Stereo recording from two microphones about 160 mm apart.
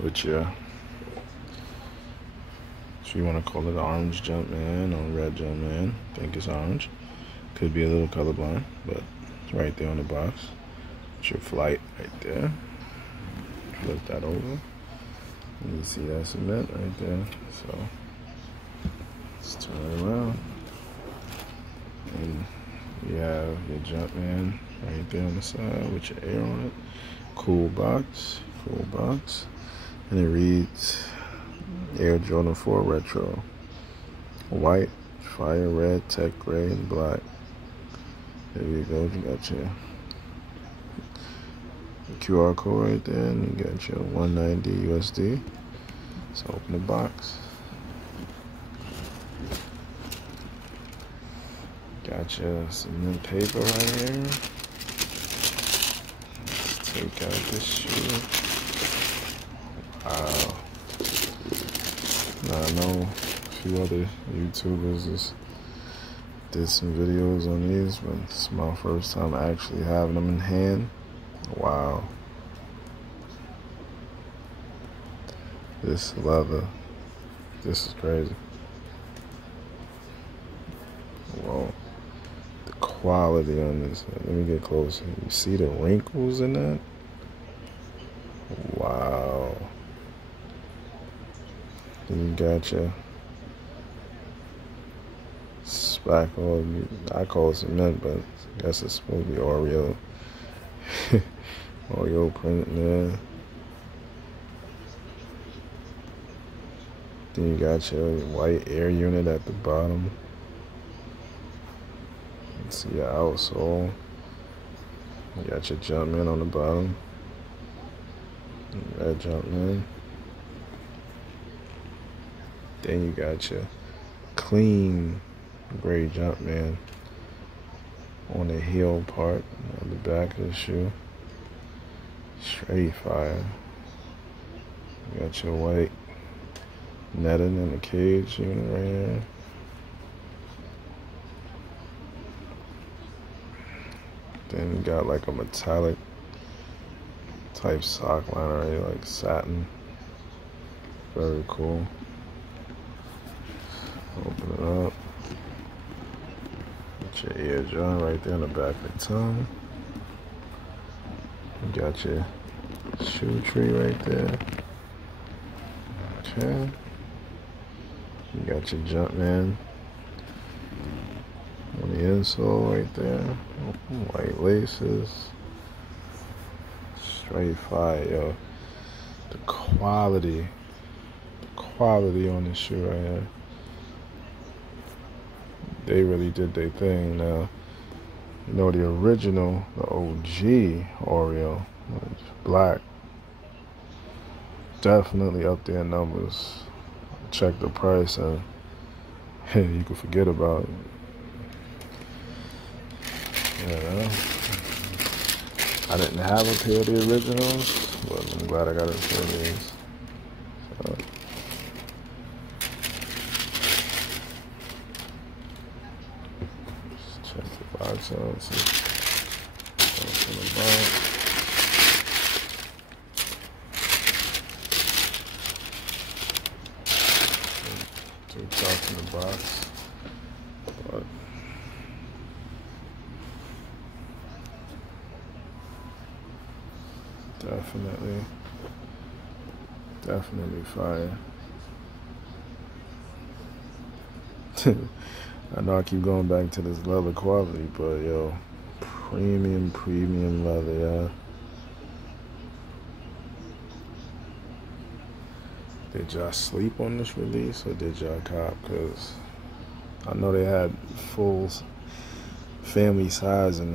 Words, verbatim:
But yeah, so you want to call it orange Jumpman or red Jumpman. I think it's orange. Could be a little colorblind, but it's right there on the box. It's your flight right there. Flip that over. You see that cement right there. So let's turn it around. And you have your Jumpman right there on the side with your air on it. Cool box, cool box. And it reads Air Jordan four Retro. White, fire red, tech gray, and black. There you go, you got your Q R code right there, and you got your one ninety U S D. So open the box. Got your cement paper right here. Let's take out this shoe. Wow. Now I know a few other YouTubers just did some videos on these, but it's my first time actually having them in hand. Wow. This leather, this is crazy. Whoa. The quality on this, let me get closer. You see the wrinkles in that? Wow. Then you got your spackle, I call it cement, but I guess it's supposed to be Oreo. Oreo print there. Then you got your white air unit at the bottom. You see your outsole. You got your Jumpman on the bottom. Red Jumpman. Then you got your clean gray Jumpman on the heel part on the back of the shoe. Straight fire. You got your white netting in the cage unit right here. Then you got like a metallic type sock liner right here, like satin. Very cool. Open it up. Get your ear joint right there on the back of the tongue. You got your shoe tree right there. Okay. You got your Jumpman on the insole right there. White laces. Straight fire, yo. The quality. The quality on this shoe right here. They really did their thing. Now, you know, the original, the O G Oreo, black, definitely up there in numbers. Check the price and hey, you can forget about it. You know, I didn't have a pair of the originals, but I'm glad I got a pair of these. So, check the box out. See what's in the box. Two tops in the box. But definitely, definitely fire. I know I keep going back to this leather quality, but yo, premium, premium leather, yeah. Did y'all sleep on this release or did y'all cop? Because I know they had full family size in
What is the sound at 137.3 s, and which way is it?
Speech, centre (ahead or behind).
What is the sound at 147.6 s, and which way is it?
Speech, centre (ahead or behind).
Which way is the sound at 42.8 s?
5° right (ahead or behind).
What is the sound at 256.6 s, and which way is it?
Speech, 10° left (ahead or behind).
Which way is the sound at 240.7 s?
Centre (ahead or behind).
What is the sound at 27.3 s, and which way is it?
Speech, 5° right (ahead or behind).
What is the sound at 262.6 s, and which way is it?
Speech, centre (ahead or behind).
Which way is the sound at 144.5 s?
Centre (ahead or behind).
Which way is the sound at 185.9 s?
5° right (ahead or behind).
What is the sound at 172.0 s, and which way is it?
Speech, centre (ahead or behind).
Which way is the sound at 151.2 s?
5° right (ahead or behind).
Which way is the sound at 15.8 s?
10° left (ahead or behind).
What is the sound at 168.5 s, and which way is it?
Speech, centre (ahead or behind).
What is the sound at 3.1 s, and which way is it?
Speech, 5° right (ahead or behind).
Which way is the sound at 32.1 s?
5° right (ahead or behind).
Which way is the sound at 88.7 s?
10° right (ahead or behind).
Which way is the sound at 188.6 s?
Centre (ahead or behind).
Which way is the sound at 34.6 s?
10° right (ahead or behind).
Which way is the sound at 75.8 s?
Centre (ahead or behind).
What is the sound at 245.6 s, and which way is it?
Speech, 5° left (ahead or behind).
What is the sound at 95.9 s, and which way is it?
Speech, 10° right (ahead or behind).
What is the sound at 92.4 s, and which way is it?
Speech, 5° right (ahead or behind).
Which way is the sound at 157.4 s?
20° right (ahead or behind).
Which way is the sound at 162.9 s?
35° left (ahead or behind).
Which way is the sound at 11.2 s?
5° right (ahead or behind).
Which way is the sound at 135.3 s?
Centre (ahead or behind).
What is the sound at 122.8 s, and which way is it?
Speech, centre (ahead or behind).